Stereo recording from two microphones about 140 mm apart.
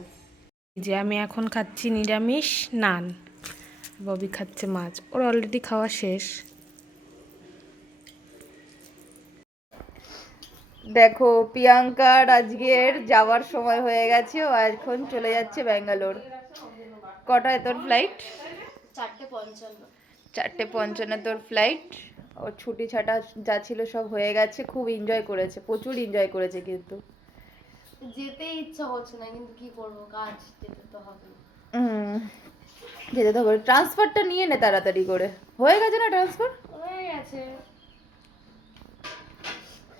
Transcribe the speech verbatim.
যে আমি এখন খাচ্ছি নিরামিষ নান, ববি খাচ্ছে মাছ, ওর অলরেডি খাওয়া শেষ। দেখো প্রিয়াঙ্কার আজকের যাওয়ার সময় হয়ে গেছে, ও এখন চলে যাচ্ছে ব্যাঙ্গালোর। কটায় তোর ফ্লাইট? চারটে পঞ্চান্ন। চারটে পঞ্চান্ন তোর ফ্লাইট। ও ছুটি ছাটা যা ছিল সব হয়ে গেছে, খুব এনজয় করেছে, প্রচুর এনজয় করেছে, কিন্তু যেতে ইচ্ছা হচ্ছে না, কিন্তু কি করব, কাজ যেতে তো হবে। হুম যেতে তো হবে। ট্রান্সফারটা নিয়ে নে তাড়াতাড়ি করে, হয়ে গেছে না ট্রান্সফার? হয়ে গেছে।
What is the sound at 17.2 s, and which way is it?
Speech, 20° left (ahead or behind).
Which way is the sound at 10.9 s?
20° left (ahead or behind).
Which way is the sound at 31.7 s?
25° left (ahead or behind).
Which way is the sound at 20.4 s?
10° left (ahead or behind).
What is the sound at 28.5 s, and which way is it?
A woman's voice, 30° left (ahead or behind).